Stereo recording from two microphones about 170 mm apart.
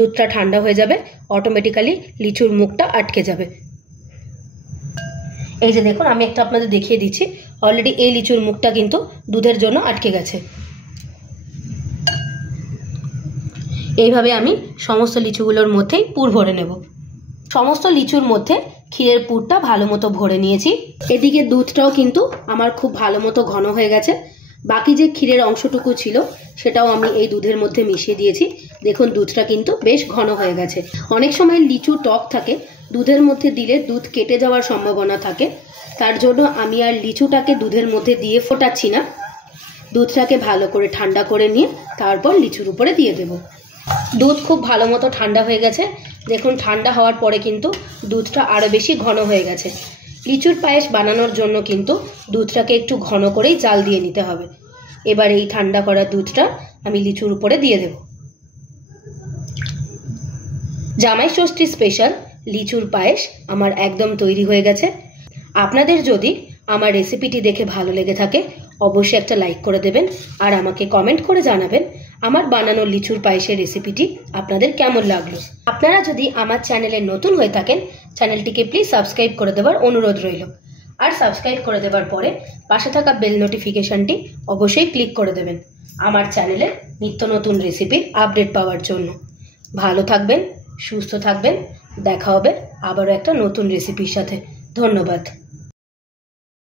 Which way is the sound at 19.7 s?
40° left (ahead or behind).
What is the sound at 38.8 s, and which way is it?
A woman's voice, 55° left (ahead or behind).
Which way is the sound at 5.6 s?
85° right.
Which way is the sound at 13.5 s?
20° right (ahead or behind).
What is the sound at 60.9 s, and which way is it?
A woman's voice, 60° right (ahead or behind).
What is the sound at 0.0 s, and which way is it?
A woman's voice, 60° right (ahead or behind).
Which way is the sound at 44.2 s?
60° right (ahead or behind).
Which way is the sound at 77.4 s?
60° right (ahead or behind).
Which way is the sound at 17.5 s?
35° left (ahead or behind).